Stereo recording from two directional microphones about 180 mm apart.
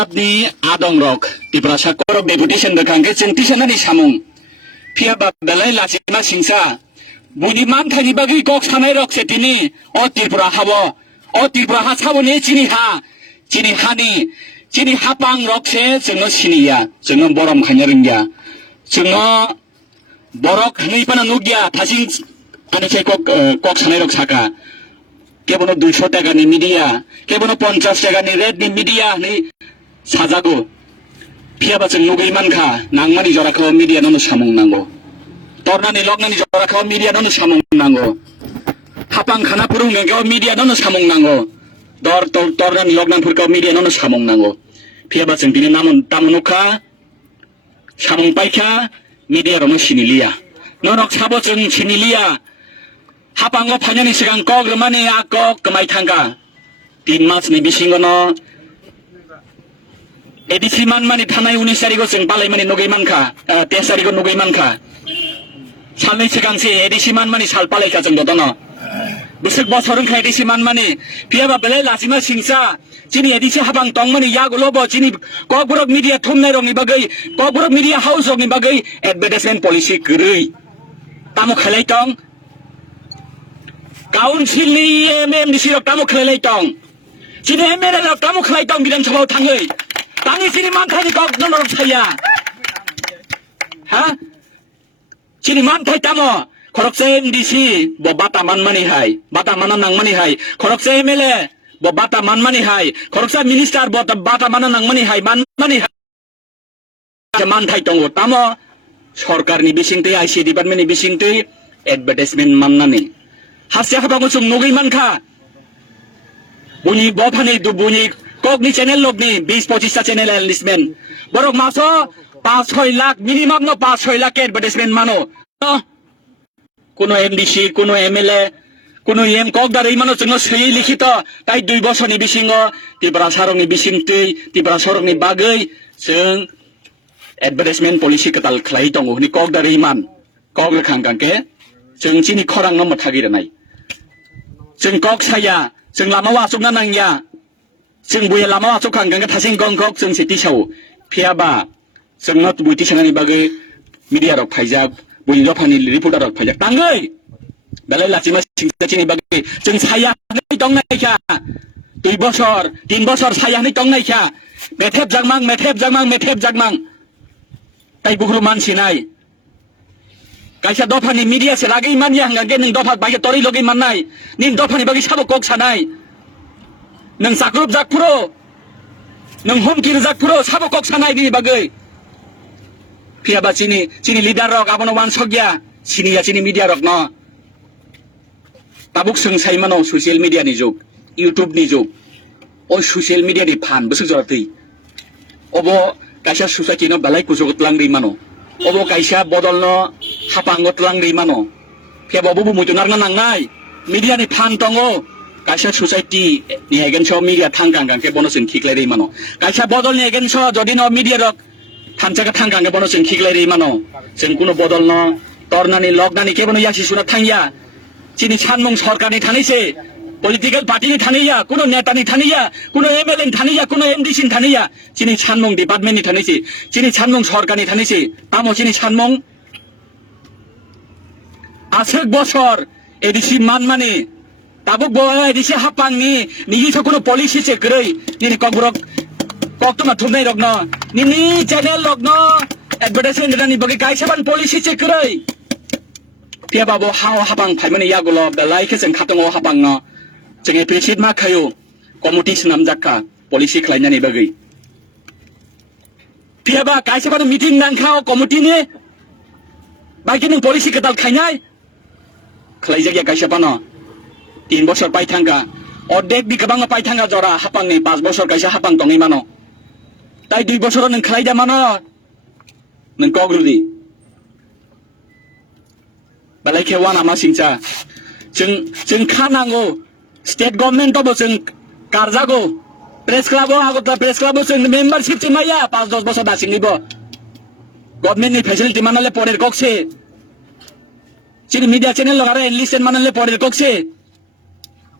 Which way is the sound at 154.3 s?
30° right (ahead or behind).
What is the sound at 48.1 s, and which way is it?
A man's voice, 35° right (ahead or behind).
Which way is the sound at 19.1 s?
35° right (ahead or behind).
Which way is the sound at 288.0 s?
45° right (ahead or behind).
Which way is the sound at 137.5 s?
35° right (ahead or behind).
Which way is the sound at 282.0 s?
15° right (ahead or behind).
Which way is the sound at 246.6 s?
40° right (ahead or behind).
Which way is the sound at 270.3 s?
40° right (ahead or behind).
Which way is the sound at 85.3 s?
35° right (ahead or behind).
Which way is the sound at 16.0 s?
55° right (ahead or behind).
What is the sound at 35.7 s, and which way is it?
A man's voice, 35° right (ahead or behind).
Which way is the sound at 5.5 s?
50° right (ahead or behind).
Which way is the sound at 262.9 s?
45° right (ahead or behind).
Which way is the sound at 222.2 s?
45° right (ahead or behind).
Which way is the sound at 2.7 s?
50° right (ahead or behind).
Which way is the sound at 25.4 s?
55° right (ahead or behind).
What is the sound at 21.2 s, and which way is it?
Speech, 30° right (ahead or behind).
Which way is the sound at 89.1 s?
35° right (ahead or behind).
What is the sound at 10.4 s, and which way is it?
Speech, 35° right (ahead or behind).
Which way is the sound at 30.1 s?
40° right (ahead or behind).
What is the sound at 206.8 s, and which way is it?
A man's voice, 35° right (ahead or behind).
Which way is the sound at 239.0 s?
90° right.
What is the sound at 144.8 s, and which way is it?
Speech, 40° right (ahead or behind).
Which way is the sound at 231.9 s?
40° right (ahead or behind).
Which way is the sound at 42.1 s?
35° right (ahead or behind).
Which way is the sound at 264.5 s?
40° right (ahead or behind).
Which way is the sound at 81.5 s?
15° right (ahead or behind).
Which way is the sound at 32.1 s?
45° right (ahead or behind).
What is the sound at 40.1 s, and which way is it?
A man's voice, 35° right (ahead or behind).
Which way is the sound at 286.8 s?
90° right.